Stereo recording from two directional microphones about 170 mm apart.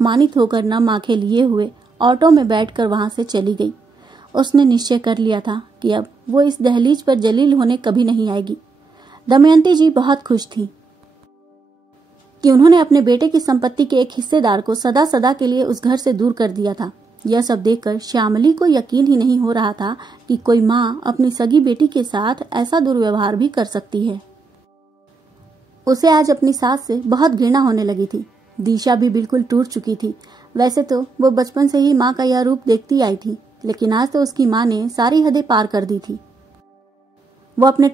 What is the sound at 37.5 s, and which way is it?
Speech, 20° right (ahead or behind).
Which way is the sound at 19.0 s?
25° right (ahead or behind).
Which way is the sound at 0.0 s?
25° right (ahead or behind).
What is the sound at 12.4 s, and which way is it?
Speech, 20° right (ahead or behind).